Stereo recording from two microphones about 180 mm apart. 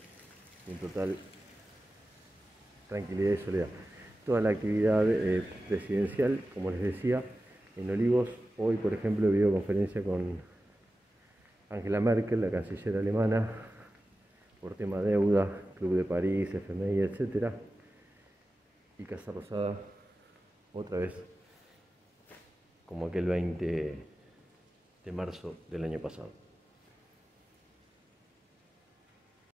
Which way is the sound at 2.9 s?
15° right (ahead or behind).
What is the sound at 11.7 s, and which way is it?
Speech, 15° right (ahead or behind).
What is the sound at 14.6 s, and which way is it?
Speech, 25° right (ahead or behind).